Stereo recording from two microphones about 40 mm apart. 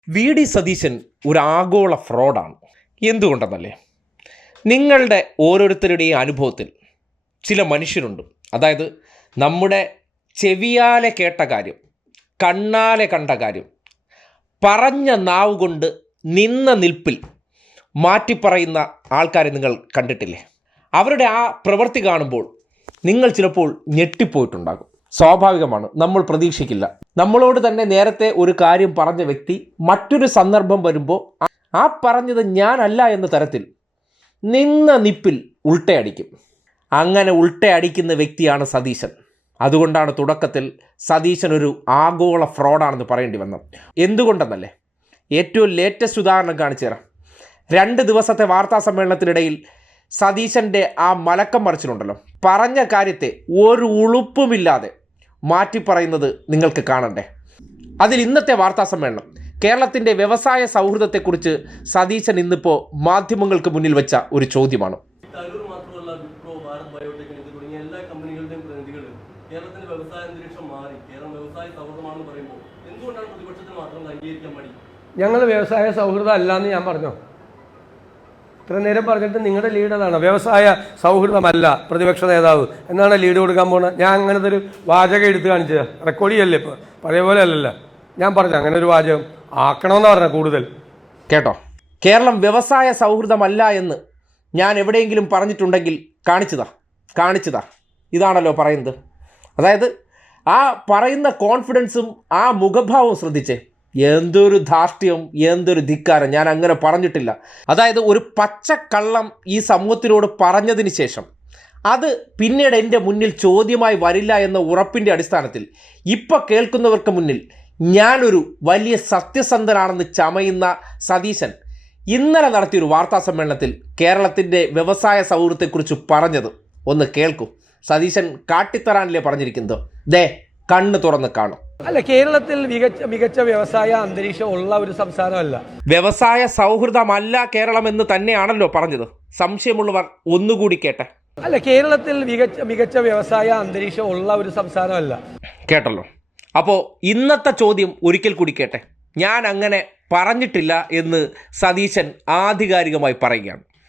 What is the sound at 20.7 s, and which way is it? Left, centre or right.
Speech, centre.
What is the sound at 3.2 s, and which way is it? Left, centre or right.
Speech, centre.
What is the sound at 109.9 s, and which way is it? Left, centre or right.
Speech, right.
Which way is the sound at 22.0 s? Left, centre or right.
Centre.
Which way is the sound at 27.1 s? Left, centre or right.
Centre.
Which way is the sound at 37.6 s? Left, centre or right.
Right.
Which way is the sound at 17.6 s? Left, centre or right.
Left.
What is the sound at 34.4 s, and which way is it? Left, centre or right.
Speech, right.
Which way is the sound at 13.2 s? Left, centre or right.
Centre.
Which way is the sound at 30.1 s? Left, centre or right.
Right.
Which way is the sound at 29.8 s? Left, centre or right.
Centre.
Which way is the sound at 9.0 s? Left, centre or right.
Centre.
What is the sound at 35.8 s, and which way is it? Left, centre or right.
Speech, centre.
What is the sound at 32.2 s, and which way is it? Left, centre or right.
Speech, right.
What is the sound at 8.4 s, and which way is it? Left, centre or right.
Speech, centre.